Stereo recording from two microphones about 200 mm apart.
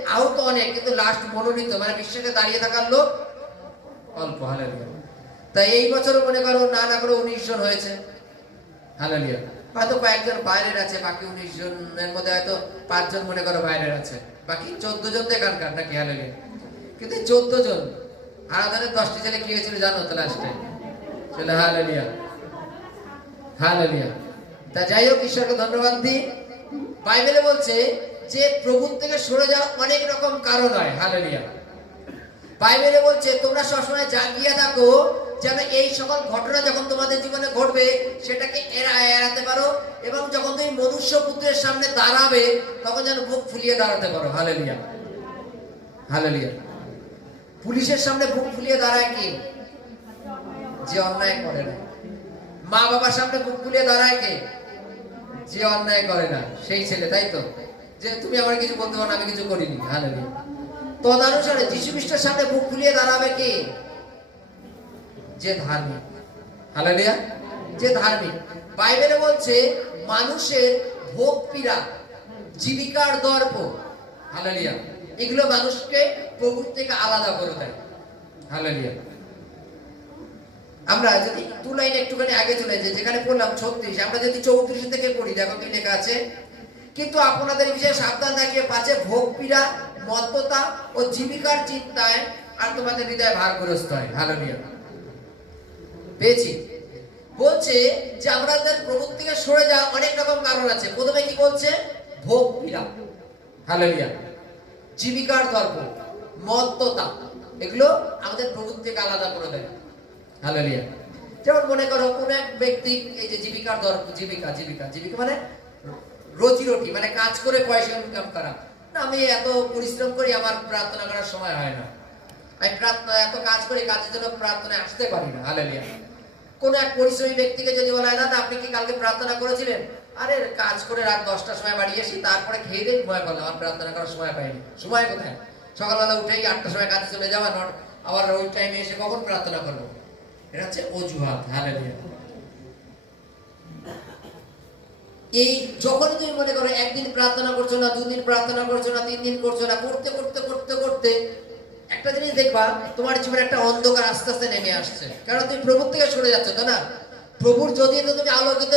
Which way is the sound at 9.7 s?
15° left (ahead or behind).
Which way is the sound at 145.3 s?
25° left (ahead or behind).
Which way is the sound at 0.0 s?
15° left (ahead or behind).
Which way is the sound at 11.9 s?
15° left (ahead or behind).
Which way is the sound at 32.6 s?
15° left (ahead or behind).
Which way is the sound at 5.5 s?
15° left (ahead or behind).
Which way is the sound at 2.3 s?
15° left (ahead or behind).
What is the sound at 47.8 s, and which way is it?
Speech, 15° left (ahead or behind).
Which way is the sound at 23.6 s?
15° left (ahead or behind).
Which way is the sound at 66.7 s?
15° left (ahead or behind).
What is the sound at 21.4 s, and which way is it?
A man's voice, 15° left (ahead or behind).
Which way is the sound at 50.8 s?
15° left (ahead or behind).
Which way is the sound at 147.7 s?
25° left (ahead or behind).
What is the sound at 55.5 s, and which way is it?
Speech, 15° left (ahead or behind).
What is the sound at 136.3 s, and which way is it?
Speech, 20° left (ahead or behind).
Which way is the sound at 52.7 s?
15° left (ahead or behind).